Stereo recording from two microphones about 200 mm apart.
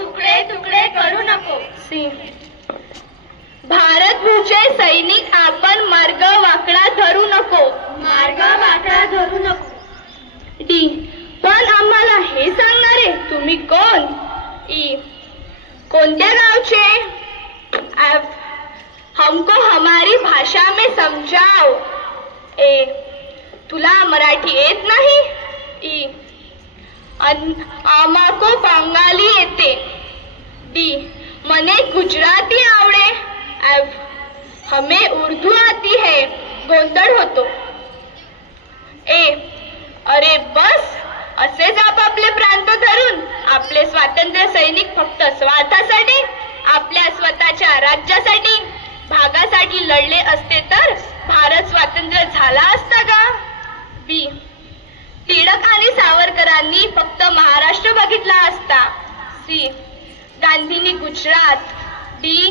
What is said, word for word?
तुकडे तुकडे करू नको. भारत भूचे सैनिक आपण मार्ग वाकडा धरू नको. मार्ग वाकडा धरू नको. डी पण आम्हाला हे सांगणारे तुम्ही कोण? ई कोणत्या गावचे? एफ हमको हमारी भाषा में समजाओ. ए तुला मराठी येत नाही? ई आमाको बंगाली येते. डी मने गुजराती आवडे. एफ हमें उर्दू आती है. गोंधळ होतो. ए अरे बस, असेच आपापले प्रांत धरून आपले स्वातंत्र्य सैनिक फक्त स्वार्थासाठी, आपल्या स्वतःच्या राज्यासाठी, भागासाठी लढले असते तर भारत स्वातंत्र्य झाला असता का? बी टिळक आणि सावरकरांनी फक्त महाराष्ट्र बघितला असता. सी गांधींनी गुजरात. डी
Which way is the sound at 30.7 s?
60° left (ahead or behind).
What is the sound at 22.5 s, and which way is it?
A woman's voice, 60° left (ahead or behind).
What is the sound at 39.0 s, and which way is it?
A child's voice, 55° left (ahead or behind).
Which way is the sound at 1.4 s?
35° left (ahead or behind).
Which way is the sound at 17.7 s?
60° left (ahead or behind).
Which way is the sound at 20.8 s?
60° left (ahead or behind).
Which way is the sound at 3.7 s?
60° left (ahead or behind).